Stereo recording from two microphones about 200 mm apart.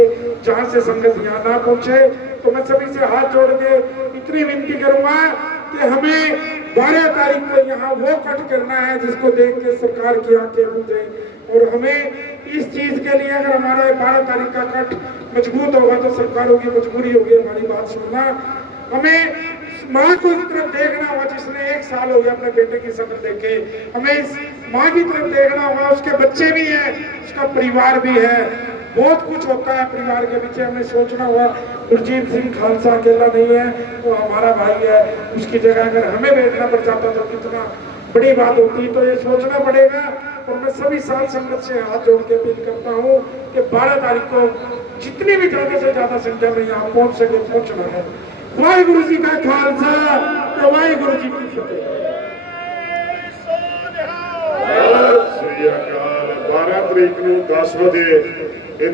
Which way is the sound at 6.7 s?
70° right (ahead or behind).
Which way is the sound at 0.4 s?
55° right (ahead or behind).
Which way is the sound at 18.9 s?
60° right (ahead or behind).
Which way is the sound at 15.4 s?
65° right (ahead or behind).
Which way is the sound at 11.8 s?
65° right (ahead or behind).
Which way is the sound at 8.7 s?
65° right (ahead or behind).